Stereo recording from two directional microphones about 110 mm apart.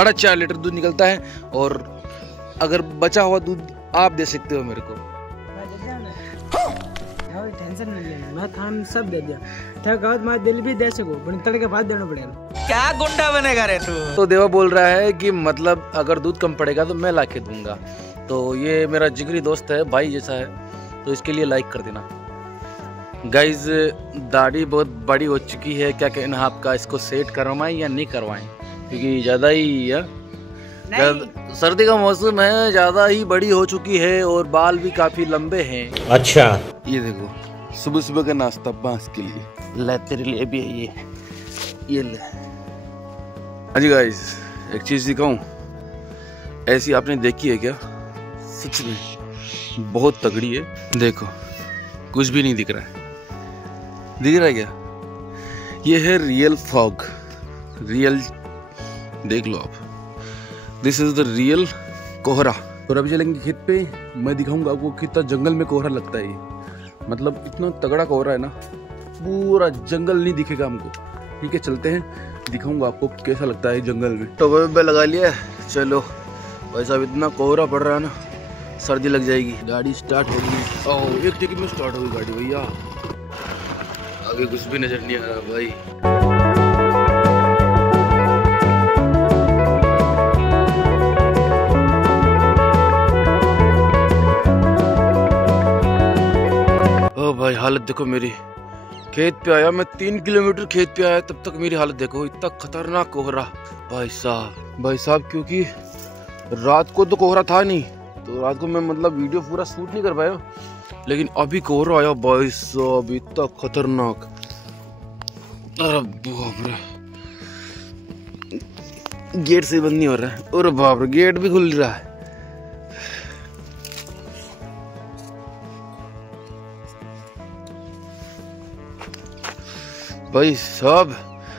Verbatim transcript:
साढ़े चार लीटर दूध निकलता है। और अगर बचा हुआ दूध आप दे सकते हो मेरे को। टेंशन नहीं, मैं थान सब दे दिया था। गाँव मैं दिल भी दे सको पर तड़के बाद देना पड़ेगा। क्या गुंडा बनेगा रे तू। तो देवा बोल रहा है कि मतलब अगर दूध कम पड़ेगा तो मैं ला के दूंगा। तो ये मेरा जिगरी दोस्त है, भाई जैसा है, तो इसके लिए लाइक कर देना। गाइज दाढ़ी बहुत बड़ी हो चुकी है, क्या कहना है आपका? इसको सेट करवाएं या नहीं करवाएं? क्योंकि ज़्यादा ही है, सर्दी का मौसम है, ज़्यादा ही बड़ी हो चुकी है और बाल भी काफ़ी लंबे हैं। अच्छा ये देखो सुबह सुबह का नाश्ता बांस के लिए, ले तेरे लिए भी है ये ये ले। हाँ जी गाइज एक चीज़ दिखाऊं, ऐसी आपने देखी है क्या? सच में बहुत तगड़ी है। देखो कुछ भी नहीं दिख रहा है, दिख रहा है क्या? ये है रियल फॉग, रियल देख लो आप, दिस इज द रियल कोहरा। और अभी चलेंगे खेत पे, मैं दिखाऊंगा आपको कितना जंगल में कोहरा लगता है। ये मतलब इतना तगड़ा कोहरा है ना, पूरा जंगल नहीं दिखेगा हमको। ठीक है चलते हैं, दिखाऊंगा आपको कैसा लगता है जंगल में। तो वह लगा लिया, चलो वैसा इतना कोहरा पड़ रहा है ना, सर्दी लग जाएगी। गाड़ी स्टार्ट होगी, ओह एक टिकट में स्टार्ट होगी गाड़ी भैया। आगे कुछ भी नजर नहीं आ रहा भाई। ओ भाई हालत देखो मेरी, खेत पे आया मैं, तीन किलोमीटर खेत पे आया, तब तक मेरी हालत देखो, इतना खतरनाक कोहरा भाई साहब। भाई साहब क्योंकि रात को तो कोहरा था नहीं, तो रात को मैं मतलब वीडियो पूरा शूट नहीं कर पाया, लेकिन अभी कोहरा आया भाई साहब, इतना खतरनाक। अरे बाप रे, गेट से बंद नहीं हो रहा है। अरे बाप रे, गेट भी खुल रहा है। भाई साहब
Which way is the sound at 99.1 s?
10° left (ahead or behind).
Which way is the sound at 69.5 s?
20° right (ahead or behind).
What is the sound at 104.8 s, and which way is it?
Speech, 35° left (ahead or behind).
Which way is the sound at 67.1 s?
35° right (ahead or behind).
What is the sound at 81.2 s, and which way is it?
Speech, 20° left (ahead or behind).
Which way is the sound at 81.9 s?
25° right (ahead or behind).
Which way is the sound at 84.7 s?
5° right (ahead or behind).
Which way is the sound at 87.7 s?
Centre (ahead or behind).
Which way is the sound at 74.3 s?
20° left (ahead or behind).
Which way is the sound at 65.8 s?
20° right (ahead or behind).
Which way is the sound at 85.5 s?
Centre (ahead or behind).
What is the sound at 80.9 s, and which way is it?
Speech, 35° left (ahead or behind).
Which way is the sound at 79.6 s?
55° left (ahead or behind).